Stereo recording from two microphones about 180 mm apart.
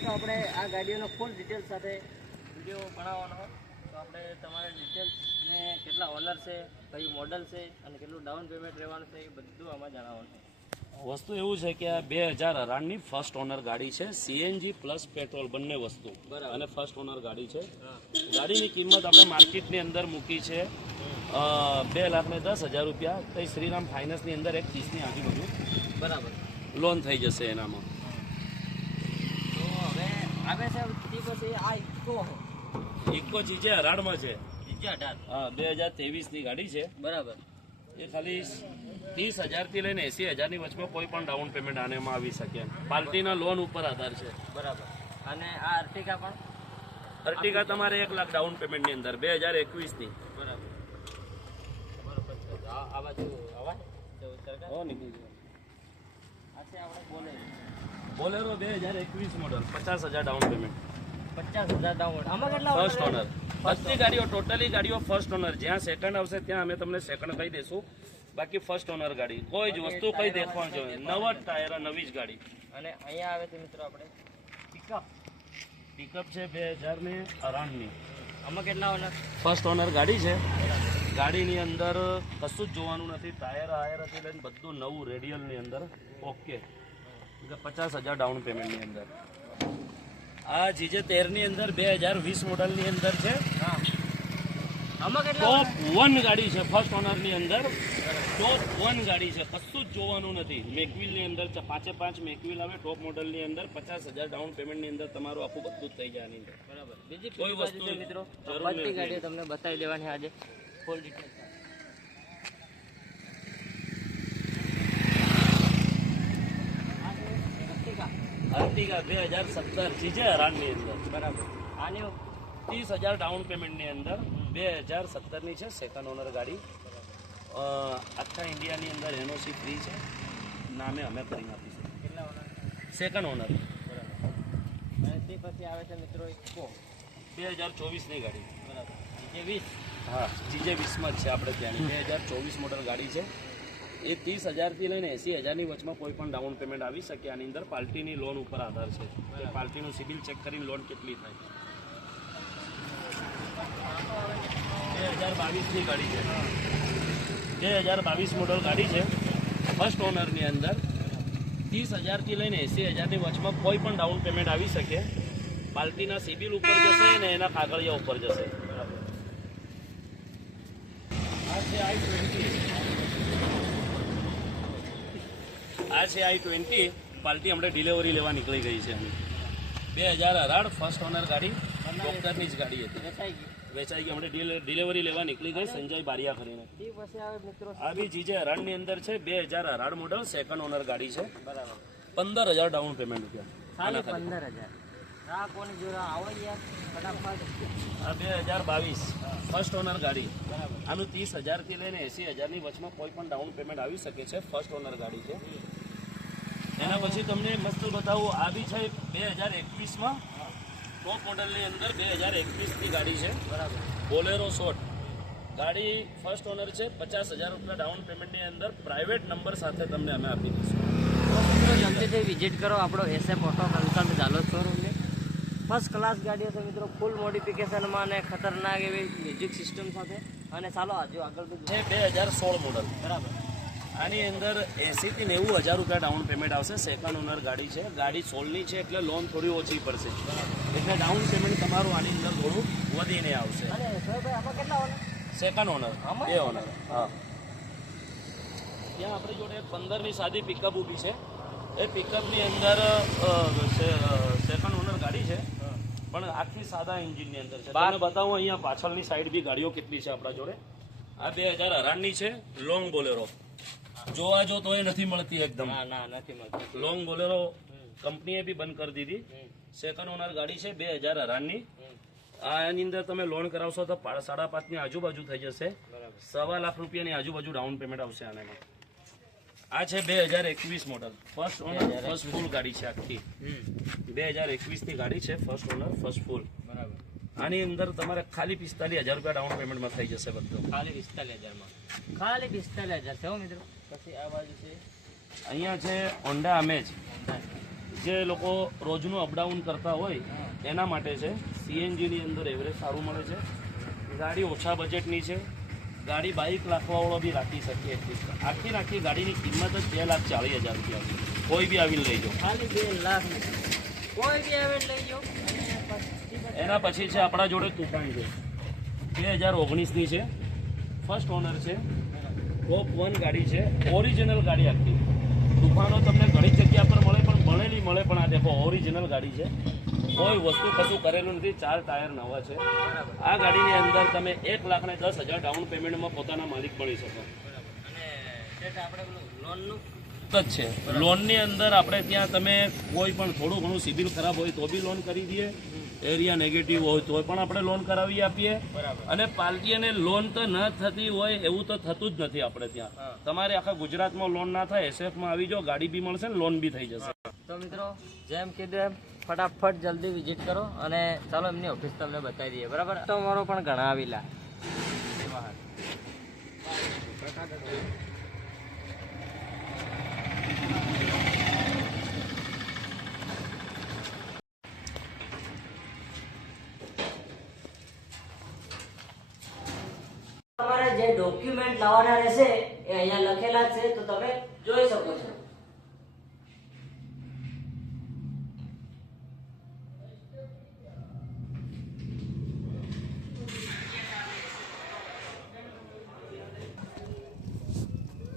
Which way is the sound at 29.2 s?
50° left (ahead or behind).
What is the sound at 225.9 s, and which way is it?
Speech, 15° right (ahead or behind).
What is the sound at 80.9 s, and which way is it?
Vehicle, 65° right (ahead or behind).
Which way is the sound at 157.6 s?
15° right (ahead or behind).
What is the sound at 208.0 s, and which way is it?
A man's voice, 20° right (ahead or behind).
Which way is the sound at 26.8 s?
15° left (ahead or behind).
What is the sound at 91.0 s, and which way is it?
A man's voice, 15° left (ahead or behind).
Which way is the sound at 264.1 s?
30° right (ahead or behind).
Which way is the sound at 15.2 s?
40° left (ahead or behind).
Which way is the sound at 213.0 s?
20° right (ahead or behind).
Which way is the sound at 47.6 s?
10° right (ahead or behind).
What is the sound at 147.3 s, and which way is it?
Speech, 10° right (ahead or behind).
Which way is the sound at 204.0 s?
30° right (ahead or behind).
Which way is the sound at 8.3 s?
15° left (ahead or behind).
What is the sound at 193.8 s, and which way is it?
A man's voice, 30° left (ahead or behind).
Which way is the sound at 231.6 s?
20° right (ahead or behind).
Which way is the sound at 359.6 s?
20° right (ahead or behind).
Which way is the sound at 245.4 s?
25° right (ahead or behind).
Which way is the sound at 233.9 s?
15° right (ahead or behind).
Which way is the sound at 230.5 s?
10° right (ahead or behind).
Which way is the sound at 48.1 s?
5° right (ahead or behind).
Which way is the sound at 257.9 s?
10° left (ahead or behind).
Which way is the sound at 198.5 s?
15° right (ahead or behind).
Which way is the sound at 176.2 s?
20° right (ahead or behind).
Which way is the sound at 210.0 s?
20° right (ahead or behind).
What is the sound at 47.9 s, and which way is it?
Speech, 10° left (ahead or behind).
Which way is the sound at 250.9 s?
20° right (ahead or behind).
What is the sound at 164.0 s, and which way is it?
Speech, 5° right (ahead or behind).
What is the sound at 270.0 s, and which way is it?
A man's voice, 30° right (ahead or behind).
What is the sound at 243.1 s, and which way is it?
Speech, 15° right (ahead or behind).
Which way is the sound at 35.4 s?
25° left (ahead or behind).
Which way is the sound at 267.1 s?
15° right (ahead or behind).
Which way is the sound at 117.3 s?
60° right (ahead or behind).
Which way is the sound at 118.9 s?
10° right (ahead or behind).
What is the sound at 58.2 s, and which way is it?
A man's voice, 25° right (ahead or behind).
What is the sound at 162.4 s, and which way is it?
Speech, centre (ahead or behind).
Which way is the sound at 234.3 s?
10° right (ahead or behind).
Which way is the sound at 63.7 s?
Centre (ahead or behind).